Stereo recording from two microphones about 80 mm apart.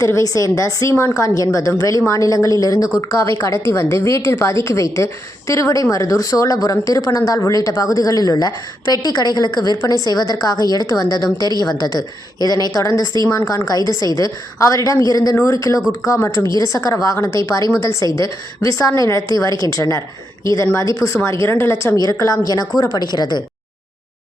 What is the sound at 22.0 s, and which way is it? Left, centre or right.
Speech, left.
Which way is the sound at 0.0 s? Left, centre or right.
Left.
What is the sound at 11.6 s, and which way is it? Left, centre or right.
Speech, left.